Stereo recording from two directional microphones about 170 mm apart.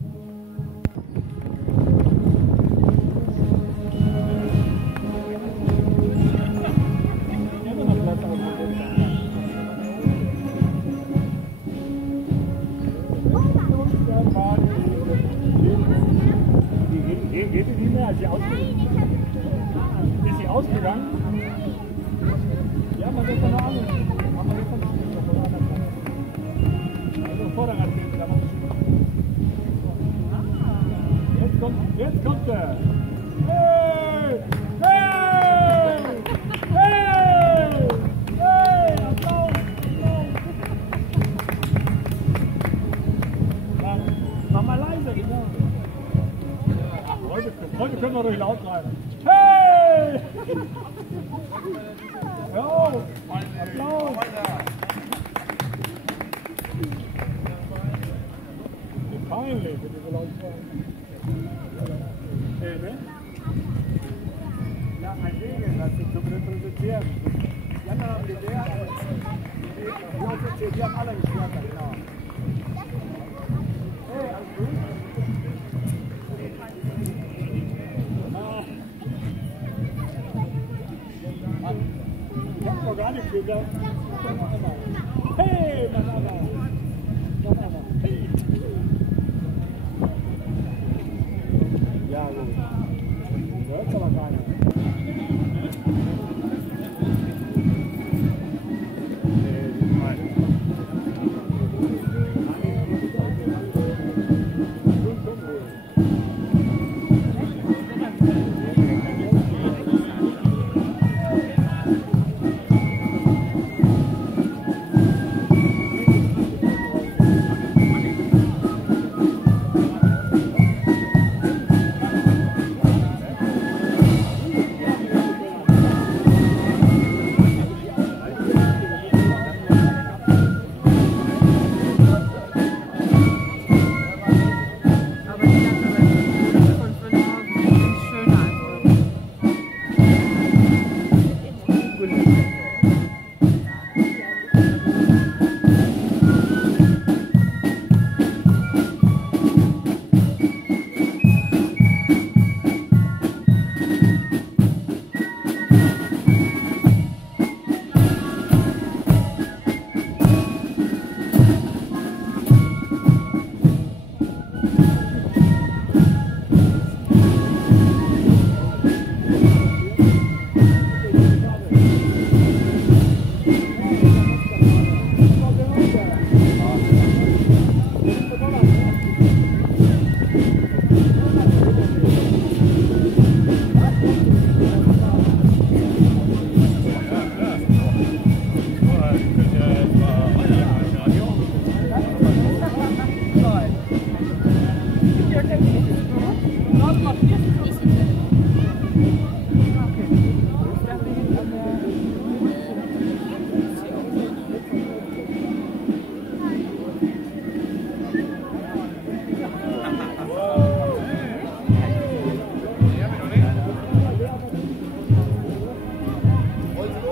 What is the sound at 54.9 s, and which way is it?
Music, 40° right (ahead or behind).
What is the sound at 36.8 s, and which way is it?
Run, 40° right (ahead or behind).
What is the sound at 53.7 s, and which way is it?
Speech, 45° right (ahead or behind).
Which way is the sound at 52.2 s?
45° right (ahead or behind).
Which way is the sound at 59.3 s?
40° right (ahead or behind).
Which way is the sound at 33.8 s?
40° right (ahead or behind).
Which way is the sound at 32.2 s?
35° right (ahead or behind).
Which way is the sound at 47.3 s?
40° right (ahead or behind).